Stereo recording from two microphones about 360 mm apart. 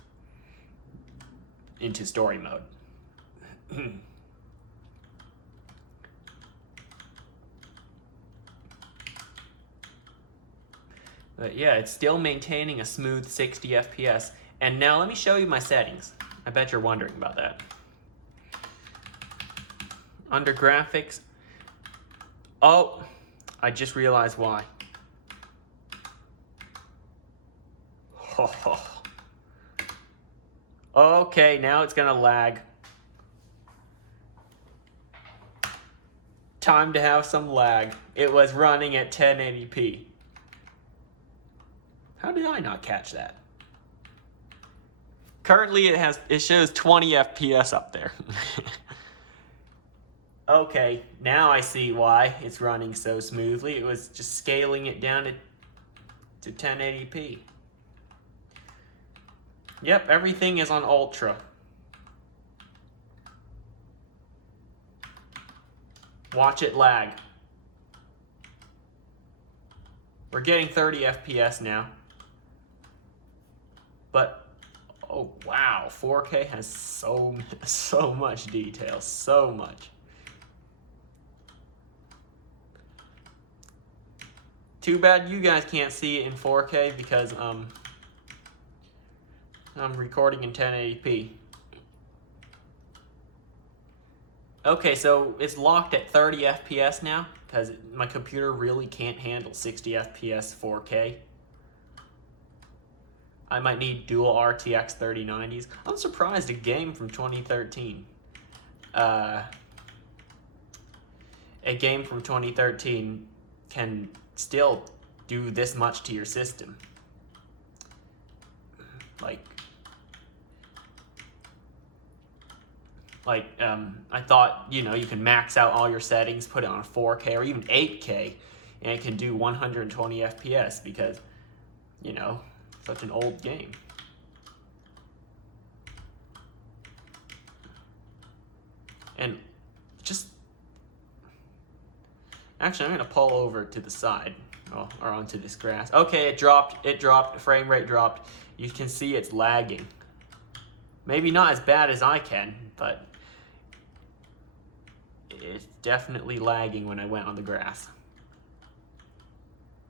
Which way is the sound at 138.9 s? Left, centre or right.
Centre.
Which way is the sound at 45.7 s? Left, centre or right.
Right.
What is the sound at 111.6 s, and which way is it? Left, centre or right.
Speech, centre.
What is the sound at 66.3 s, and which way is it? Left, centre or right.
Speech, centre.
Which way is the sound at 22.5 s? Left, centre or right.
Right.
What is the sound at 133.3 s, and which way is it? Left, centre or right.
Speech, centre.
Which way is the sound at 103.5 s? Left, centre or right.
Centre.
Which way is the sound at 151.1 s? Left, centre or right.
Centre.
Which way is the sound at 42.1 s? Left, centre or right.
Centre.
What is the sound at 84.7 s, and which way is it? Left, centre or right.
Speech, centre.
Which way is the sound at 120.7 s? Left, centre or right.
Right.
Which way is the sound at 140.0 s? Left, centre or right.
Centre.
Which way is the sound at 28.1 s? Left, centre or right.
Right.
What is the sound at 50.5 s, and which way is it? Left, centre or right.
Speech, centre.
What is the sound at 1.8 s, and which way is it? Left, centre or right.
Speech, right.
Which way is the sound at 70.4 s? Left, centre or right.
Centre.